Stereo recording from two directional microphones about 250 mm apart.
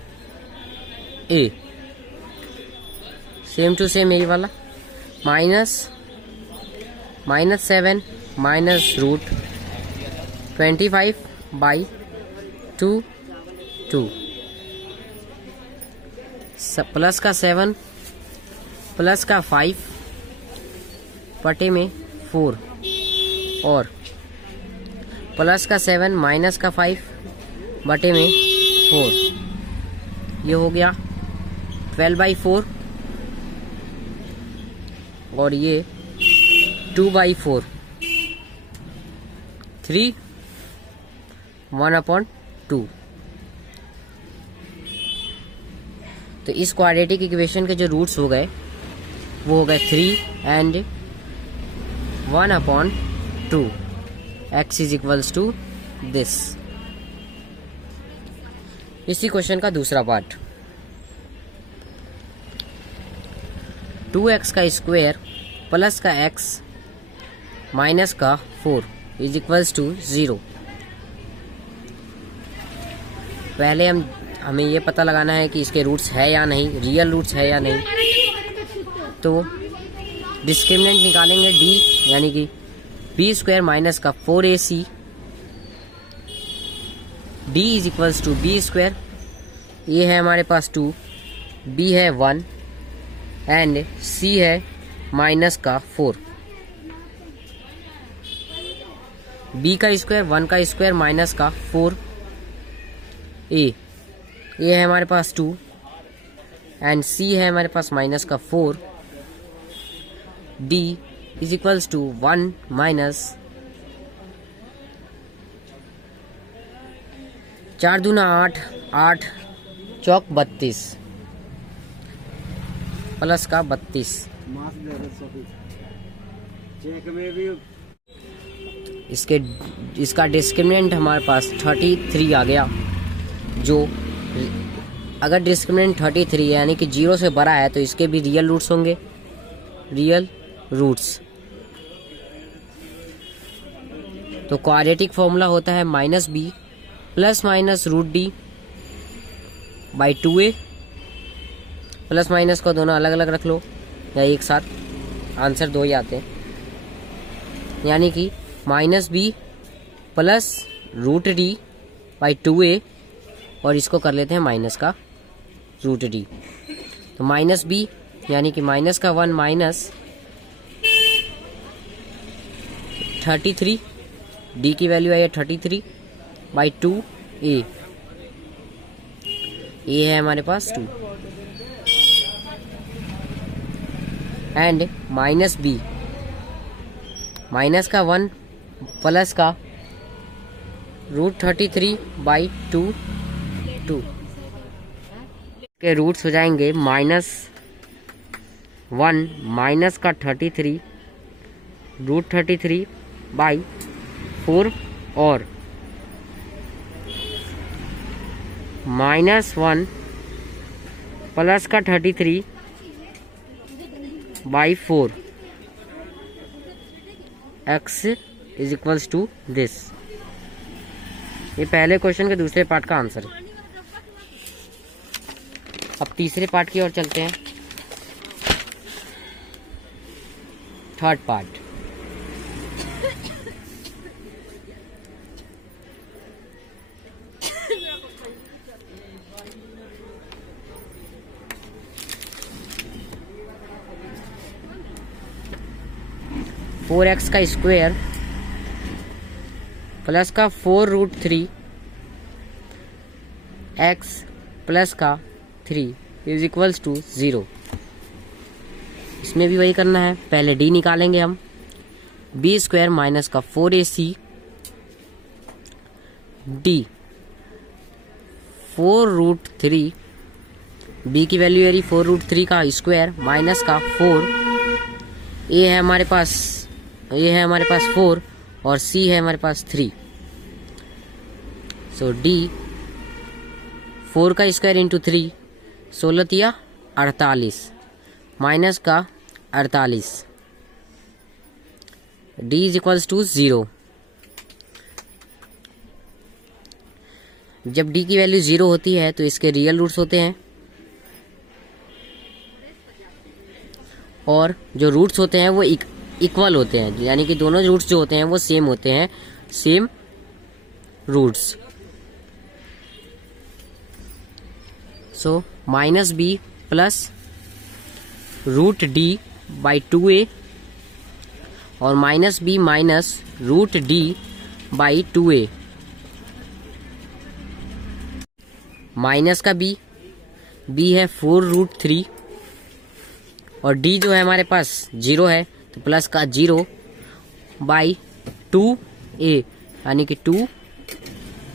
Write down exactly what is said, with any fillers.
A same to same यही वाला minus minus seven minus root twenty five by two two plus का seven plus का five पटे में फोर और प्लस का सेवन माइनस का फाइव बटे में फोर, ये हो गया ट्वेल्व बाई फोर और ये two by four, three one upon two. तो इस क्वाड्रेटिक इक्वेशन के जो रूट्स हो गए वो हो गए three and one upon two. X is equals to this. इसी क्वेश्चन का दूसरा पार्ट, टू एक्स का स्क्वायर प्लस का एक्स माइनस का four is equals to zero. पहले हम हमें ये पता लगाना है कि इसके रूट्स है या नहीं, रियल रूट्स है या नहीं। तो डिस्क्रिमिनेंट निकालेंगे डी, यानी कि बी स्क्वायर माइनस का four A C D is equals to be square. ये है हमारे पास टू, बी है वन एंड सी है माइनस का फोर। बी का स्क्वायर वन का स्क्वायर माइनस का फोर। ए ये है हमारे पास टू एंड सी है हमारे पास माइनस का four. D is equals to one minus चार दूना आठ, आठ चौक बत्तीस प्लस का बत्तीस। इसके इसका डिस्क्रिमिनेंट हमारे पास थर्टी थ्री आ गया। जो अगर डिस्क्रिमिनेंट थर्टी थ्री है यानी कि जीरो से बड़ा है तो इसके भी रियल रूट्स होंगे, रियल रूट्स। तो क्वाड्रेटिक फॉर्मूला होता है minus B plus minus root D by two A. Plus minus को दोनों अलग अलग रख लो या एक साथ, आंसर दो ही आते हैं। यानी कि minus B plus root D by two ए और इसको कर लेते हैं माइनस का रूट डी। तो माइनस बी यानी कि माइनस का one minus thirty three, D की वैल्यू आई है थर्टी थ्री बाई टू ए, ए है हमारे पास to and minus B minus का वन प्लस का root thirty three by two to के रूट्स हो जाएंगे माइनस वन माइनस का thirty three root thirty three by four और माइनस वन प्लस का thirty three by four x is equals to this. ये पहले question के दूसरे पार्ट का आंसर है। अब तीसरे पार्ट की ओर चलते हैं, थर्ड पार्ट। फोर एक्स का स्क्वायर प्लस का four root three x plus का three is equals to zero. इसमें भी वही करना है, पहले डी निकालेंगे हम। बी स्क्वायर माइनस का फोर ए C D four root three, B की वैल्यू है रही फोर रूट थ्री का स्क्वायर माइनस का फोर, ए है हमारे पास ये है हमारे पास फोर और सी है हमारे पास थ्री। सो डी फोर का स्क्वायर इंटू थ्री, सोलह तिया अड़तालीस माइनस का अड़तालीस, D is equals to zero. जब डी की वैल्यू ज़ीरो होती है तो इसके रियल रूट्स होते हैं और जो रूट्स होते हैं वो इक्वल होते हैं, यानी कि दोनों रूट्स जो होते हैं वो सेम होते हैं, same roots. So minus B plus root D by two ए और minus B minus root D by two A, minus का बी, बी है फोर रूट थ्री और डी जो है हमारे पास जीरो है तो प्लस का जीरो बाई टू ए, यानी कि टू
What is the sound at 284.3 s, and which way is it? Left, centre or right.
Speech, right.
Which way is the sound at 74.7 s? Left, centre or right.
Right.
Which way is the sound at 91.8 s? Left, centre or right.
Right.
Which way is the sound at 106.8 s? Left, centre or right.
Right.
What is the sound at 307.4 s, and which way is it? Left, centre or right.
Speech, right.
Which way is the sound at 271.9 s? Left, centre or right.
Right.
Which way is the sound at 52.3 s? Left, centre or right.
Right.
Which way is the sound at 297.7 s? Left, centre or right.
Centre.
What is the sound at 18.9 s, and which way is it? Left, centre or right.
Speech, right.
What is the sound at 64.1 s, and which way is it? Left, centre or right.
Speech, right.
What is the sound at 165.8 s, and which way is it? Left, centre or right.
Speech, right.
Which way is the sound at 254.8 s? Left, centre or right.
Right.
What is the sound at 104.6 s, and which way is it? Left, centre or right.
Speech, right.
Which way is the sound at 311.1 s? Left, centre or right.
Right.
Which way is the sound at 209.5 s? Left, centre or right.
Centre.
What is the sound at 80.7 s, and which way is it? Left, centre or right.
Speech, right.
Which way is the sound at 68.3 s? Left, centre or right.
Right.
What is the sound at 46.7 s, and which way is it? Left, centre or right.
Speech, right.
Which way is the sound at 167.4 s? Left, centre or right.
Right.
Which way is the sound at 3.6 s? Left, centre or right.
Right.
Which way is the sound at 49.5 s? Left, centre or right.
Right.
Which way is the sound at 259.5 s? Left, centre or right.
Right.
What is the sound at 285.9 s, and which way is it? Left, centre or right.
Speech, right.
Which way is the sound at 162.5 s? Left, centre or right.
Right.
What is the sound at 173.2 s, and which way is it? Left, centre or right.
Speech, right.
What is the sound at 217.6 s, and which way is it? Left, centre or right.
Speech, right.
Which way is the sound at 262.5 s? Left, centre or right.
Right.